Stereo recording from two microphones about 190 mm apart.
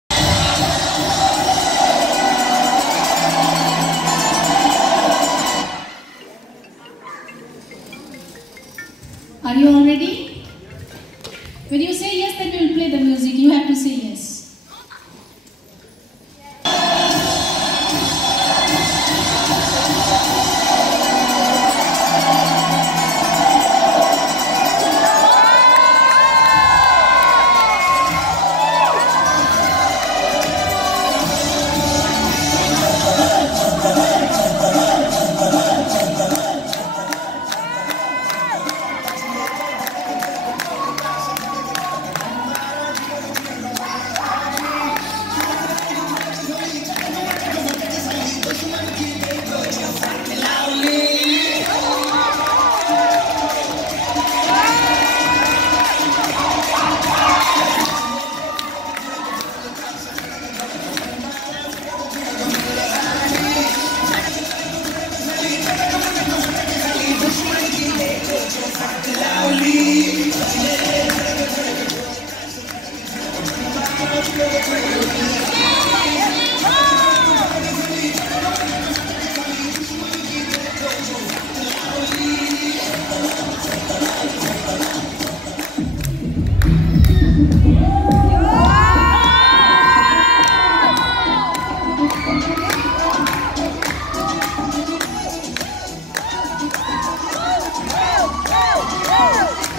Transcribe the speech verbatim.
Are you all ready? When you say yes, then we will play the music. You have to say yes.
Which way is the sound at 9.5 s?
Centre (ahead or behind).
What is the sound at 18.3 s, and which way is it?
Music, centre (ahead or behind).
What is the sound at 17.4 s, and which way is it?
Train, centre (ahead or behind).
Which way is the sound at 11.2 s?
Centre (ahead or behind).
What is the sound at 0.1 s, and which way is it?
Music, centre (ahead or behind).